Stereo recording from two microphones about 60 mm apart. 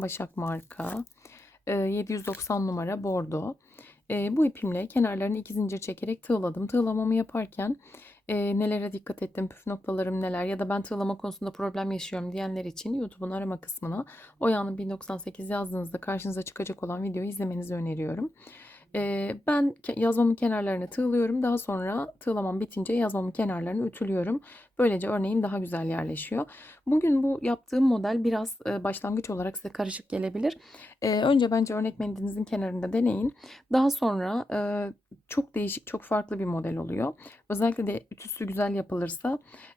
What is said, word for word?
Başak marka. yedi yüz doksan numara bordo. Bu ipimle kenarlarını iki zincir çekerek tığladım. Tığlamamı yaparken nelere dikkat ettim, püf noktalarım neler ya da ben tığlama konusunda problem yaşıyorum diyenler için YouTube'un arama kısmına Oya'nın bin doksan sekiz yazdığınızda karşınıza çıkacak olan videoyu izlemenizi öneriyorum. Ben yazmamın kenarlarını tığlıyorum. Daha sonra tığlamam bitince yazmamın kenarlarını ütülüyorum. Böylece örneğim daha güzel yerleşiyor. Bugün bu yaptığım model biraz başlangıç olarak size karışık gelebilir. Önce bence örnek mendilinizin kenarında deneyin. Daha sonra çok değişik, çok farklı bir model oluyor. Özellikle de ütüsü güzel yapılırsa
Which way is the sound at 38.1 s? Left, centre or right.
Left.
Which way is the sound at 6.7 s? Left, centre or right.
Left.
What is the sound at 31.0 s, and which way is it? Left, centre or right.
Speech, left.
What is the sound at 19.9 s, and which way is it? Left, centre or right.
A woman's voice, left.